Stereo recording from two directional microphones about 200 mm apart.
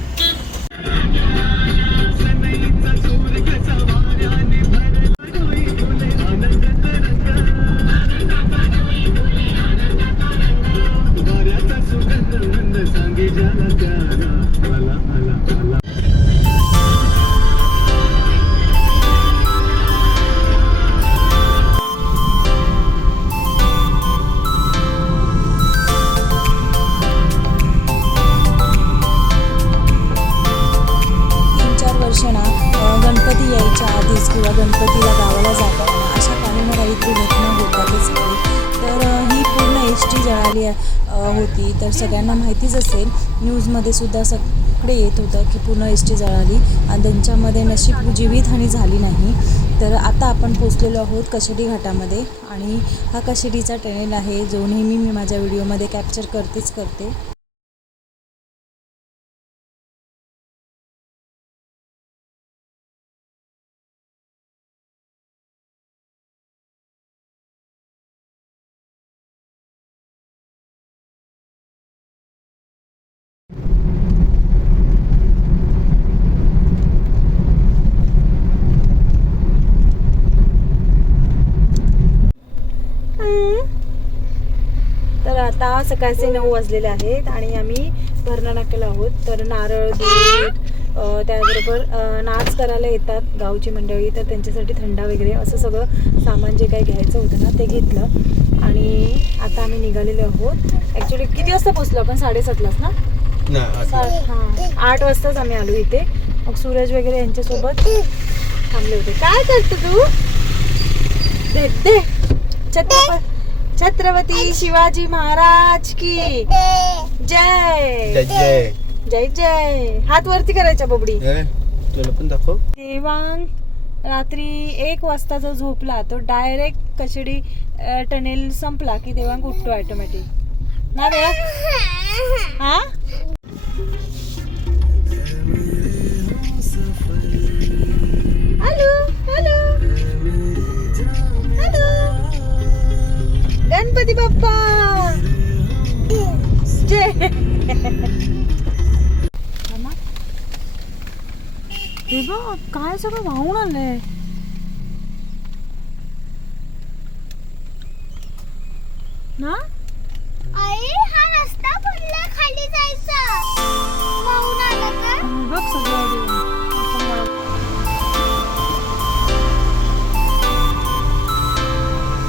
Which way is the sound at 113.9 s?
20° right (ahead or behind).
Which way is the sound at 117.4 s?
20° right (ahead or behind).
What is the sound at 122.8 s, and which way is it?
Speech, 40° left (ahead or behind).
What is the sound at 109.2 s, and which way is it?
A woman's voice, 20° right (ahead or behind).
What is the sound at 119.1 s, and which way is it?
A woman's voice, 20° right (ahead or behind).